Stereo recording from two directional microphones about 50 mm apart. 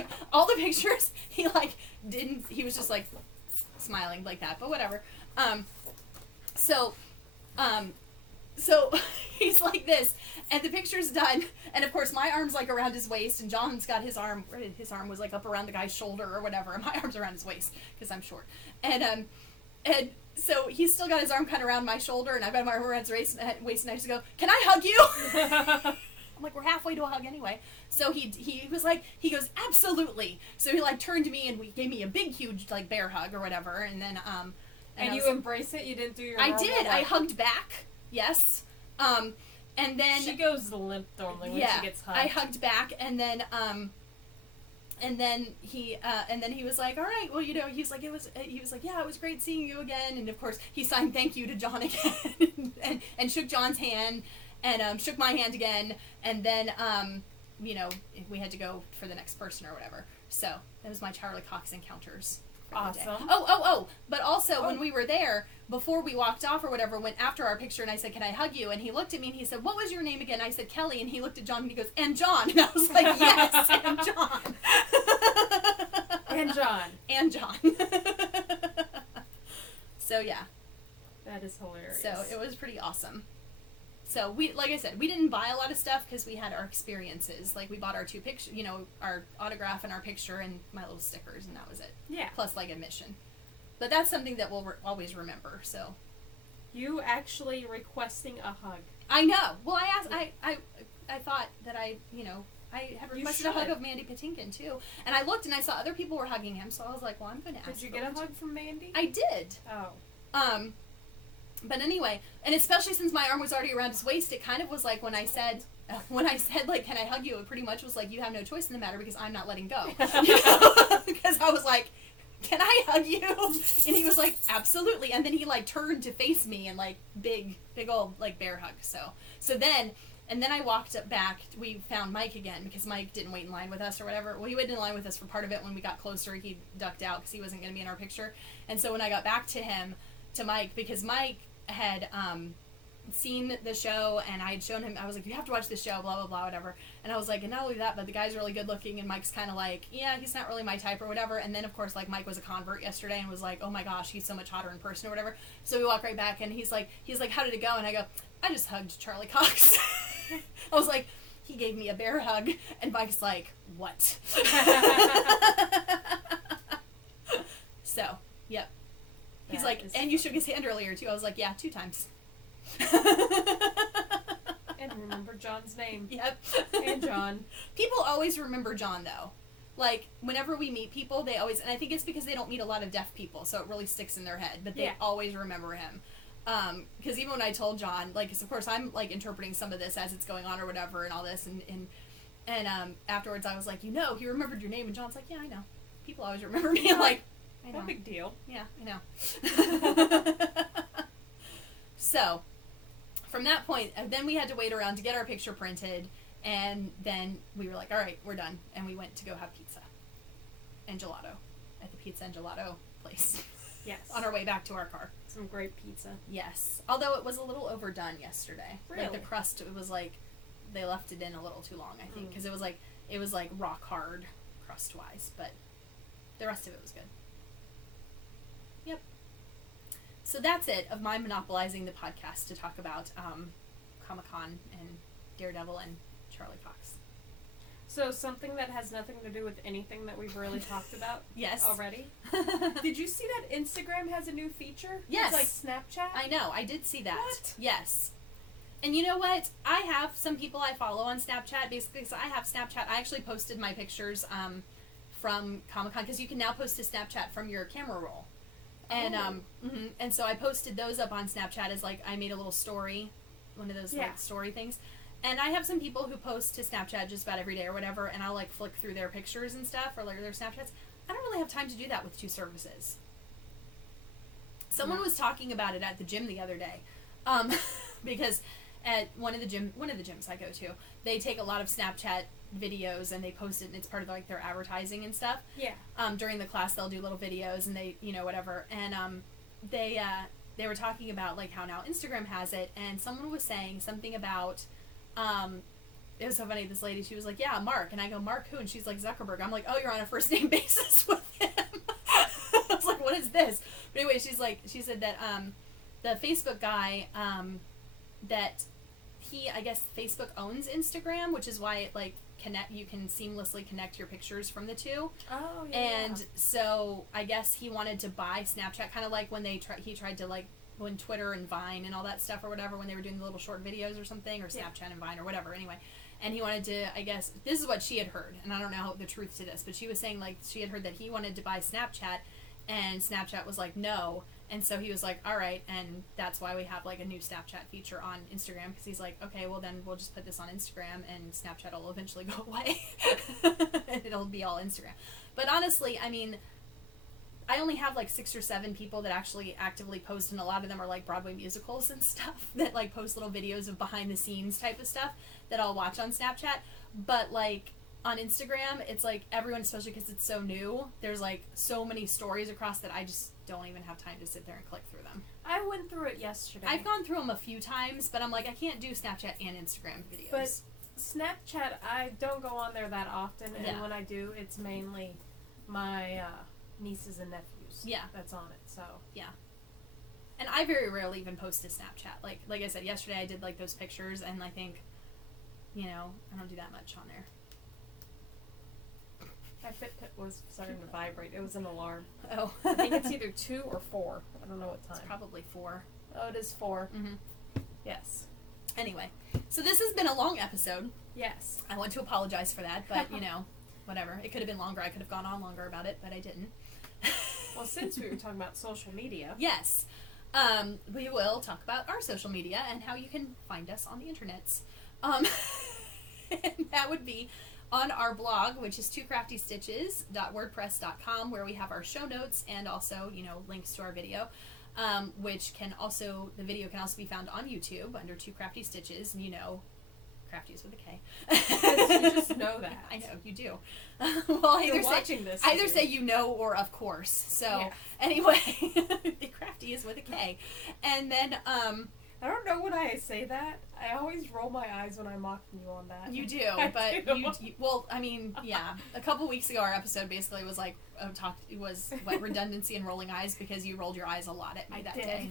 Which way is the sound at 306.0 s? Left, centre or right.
Left.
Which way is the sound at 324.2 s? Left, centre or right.
Left.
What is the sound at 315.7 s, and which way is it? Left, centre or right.
A woman's voice, left.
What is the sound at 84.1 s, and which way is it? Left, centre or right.
A woman's voice, left.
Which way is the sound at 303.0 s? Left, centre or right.
Left.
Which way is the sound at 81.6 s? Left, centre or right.
Left.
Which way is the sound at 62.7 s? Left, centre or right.
Left.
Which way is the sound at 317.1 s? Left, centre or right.
Left.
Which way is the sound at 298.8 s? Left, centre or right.
Left.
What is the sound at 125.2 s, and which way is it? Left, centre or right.
A woman's voice, left.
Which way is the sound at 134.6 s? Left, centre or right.
Left.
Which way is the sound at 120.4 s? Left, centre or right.
Left.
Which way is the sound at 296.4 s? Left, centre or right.
Left.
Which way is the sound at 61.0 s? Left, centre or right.
Left.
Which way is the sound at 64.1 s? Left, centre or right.
Left.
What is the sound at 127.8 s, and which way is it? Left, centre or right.
Speech, left.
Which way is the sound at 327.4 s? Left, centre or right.
Left.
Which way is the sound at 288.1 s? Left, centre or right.
Left.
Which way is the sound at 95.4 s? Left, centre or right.
Left.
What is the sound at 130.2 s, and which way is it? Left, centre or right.
Speech, left.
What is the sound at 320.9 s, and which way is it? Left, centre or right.
A woman's voice, left.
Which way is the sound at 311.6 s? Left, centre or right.
Left.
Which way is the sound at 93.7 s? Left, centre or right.
Left.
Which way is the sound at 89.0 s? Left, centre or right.
Left.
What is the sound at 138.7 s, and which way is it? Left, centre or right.
Speech, left.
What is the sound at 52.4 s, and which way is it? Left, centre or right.
A woman's voice, left.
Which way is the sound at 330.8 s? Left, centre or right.
Left.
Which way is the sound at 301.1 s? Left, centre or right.
Left.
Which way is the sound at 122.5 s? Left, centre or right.
Left.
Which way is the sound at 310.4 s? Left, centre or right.
Left.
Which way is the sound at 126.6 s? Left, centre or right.
Left.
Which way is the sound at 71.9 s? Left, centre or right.
Left.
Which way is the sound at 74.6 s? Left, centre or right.
Left.